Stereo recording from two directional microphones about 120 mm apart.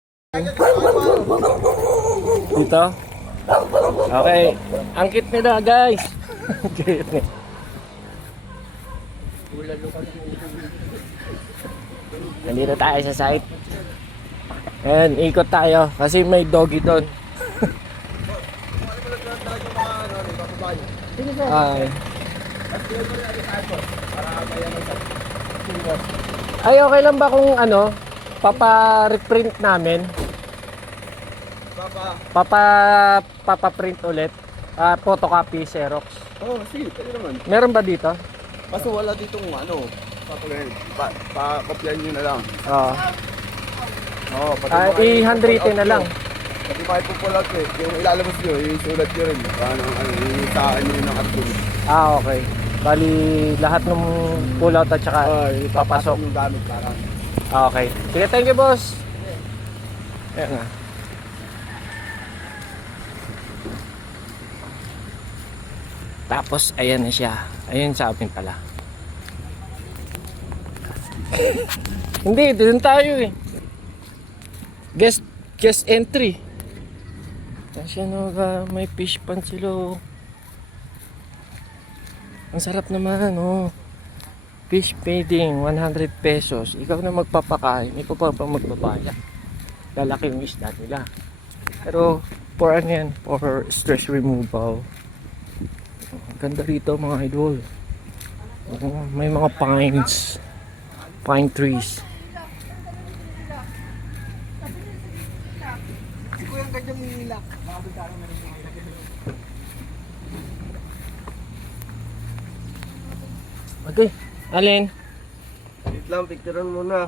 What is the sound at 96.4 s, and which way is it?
Speech, 15° right (ahead or behind).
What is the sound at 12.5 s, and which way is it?
Speech, 20° right (ahead or behind).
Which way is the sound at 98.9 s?
30° right (ahead or behind).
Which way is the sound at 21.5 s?
50° right (ahead or behind).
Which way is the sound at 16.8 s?
Centre (ahead or behind).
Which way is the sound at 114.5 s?
55° right (ahead or behind).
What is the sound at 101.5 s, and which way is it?
Speech, 25° right (ahead or behind).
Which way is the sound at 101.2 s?
30° right (ahead or behind).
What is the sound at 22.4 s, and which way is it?
Vehicle, 25° right (ahead or behind).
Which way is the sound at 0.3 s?
10° right (ahead or behind).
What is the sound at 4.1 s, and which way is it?
Speech, 15° right (ahead or behind).